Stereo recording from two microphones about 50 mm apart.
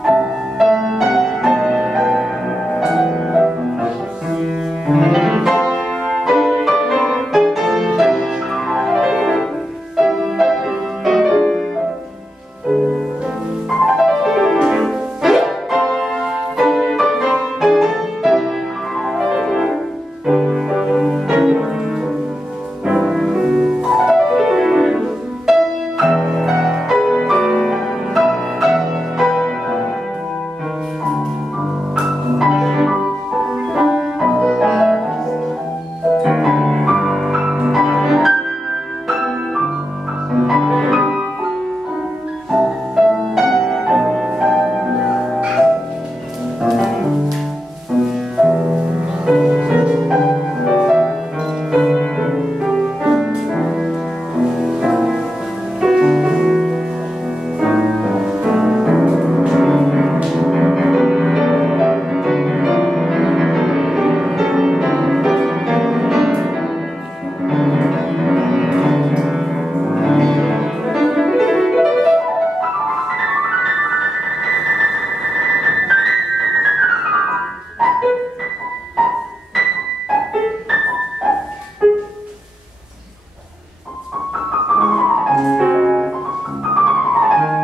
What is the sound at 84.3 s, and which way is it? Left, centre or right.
Music, centre.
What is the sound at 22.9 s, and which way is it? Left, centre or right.
Music, centre.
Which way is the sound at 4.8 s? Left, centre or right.
Centre.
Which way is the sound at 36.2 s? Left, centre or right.
Centre.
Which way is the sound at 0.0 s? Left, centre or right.
Centre.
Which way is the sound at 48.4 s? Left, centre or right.
Centre.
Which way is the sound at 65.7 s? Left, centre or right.
Centre.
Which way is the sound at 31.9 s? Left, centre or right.
Centre.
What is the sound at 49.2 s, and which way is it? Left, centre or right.
Music, centre.